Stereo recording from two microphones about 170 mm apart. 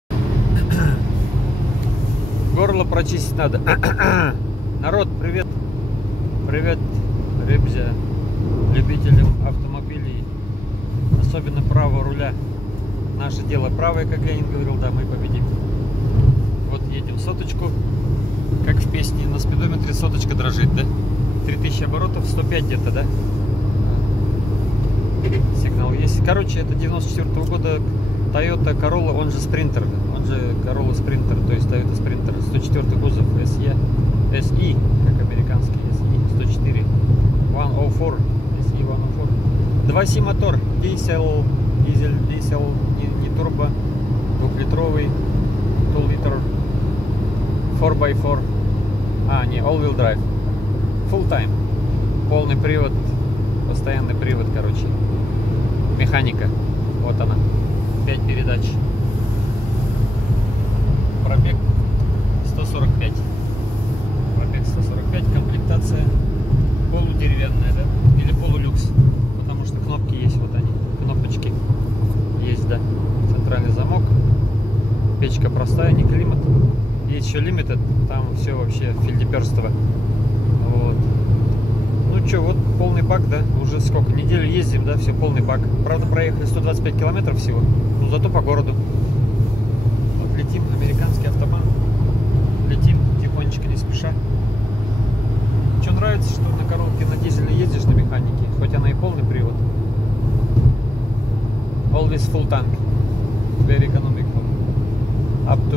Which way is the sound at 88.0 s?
80° left.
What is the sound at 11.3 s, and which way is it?
Speech, 90° left.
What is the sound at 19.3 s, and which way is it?
Speech, 25° left (ahead or behind).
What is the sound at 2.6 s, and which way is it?
Speech, 90° left.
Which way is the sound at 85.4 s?
90° left.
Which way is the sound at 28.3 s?
90° left.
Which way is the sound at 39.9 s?
90° left.